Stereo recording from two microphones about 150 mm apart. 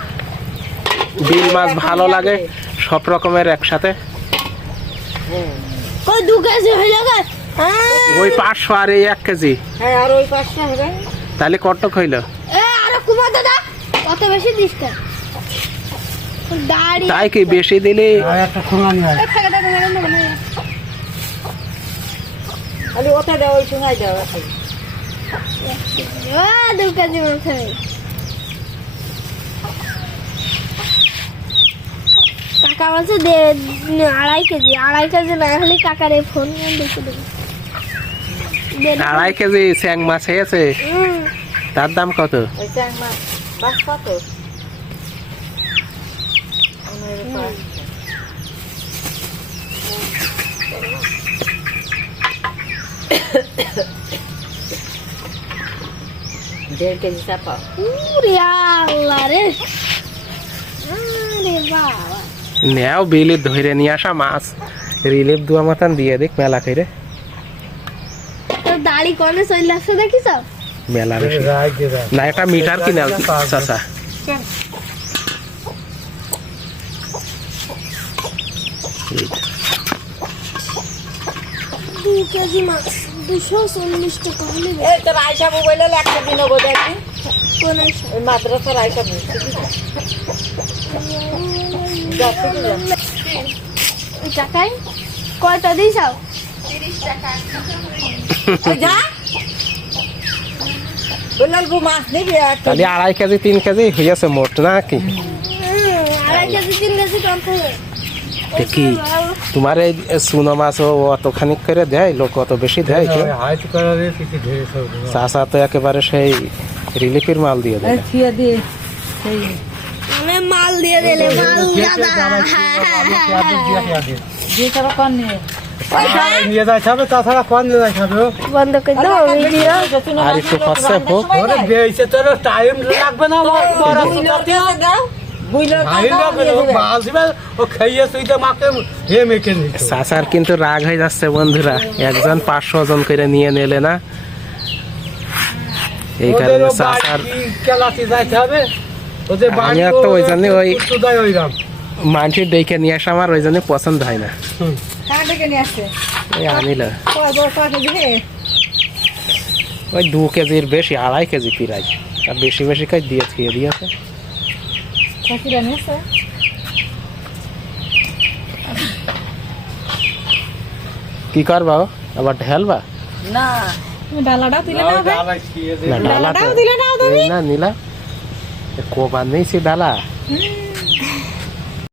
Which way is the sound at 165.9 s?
50° left (ahead or behind).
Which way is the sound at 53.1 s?
10° left (ahead or behind).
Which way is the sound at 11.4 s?
5° right (ahead or behind).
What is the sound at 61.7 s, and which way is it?
Speech, 45° left (ahead or behind).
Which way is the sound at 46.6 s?
30° right (ahead or behind).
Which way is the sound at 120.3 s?
90° right.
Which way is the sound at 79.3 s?
Centre (ahead or behind).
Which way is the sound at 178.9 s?
10° right (ahead or behind).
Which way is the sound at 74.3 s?
50° right (ahead or behind).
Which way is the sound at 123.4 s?
75° right (ahead or behind).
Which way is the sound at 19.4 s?
50° right (ahead or behind).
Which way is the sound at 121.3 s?
80° right.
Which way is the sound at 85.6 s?
45° left (ahead or behind).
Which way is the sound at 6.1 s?
50° left (ahead or behind).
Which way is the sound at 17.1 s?
5° right (ahead or behind).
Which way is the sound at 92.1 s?
50° left (ahead or behind).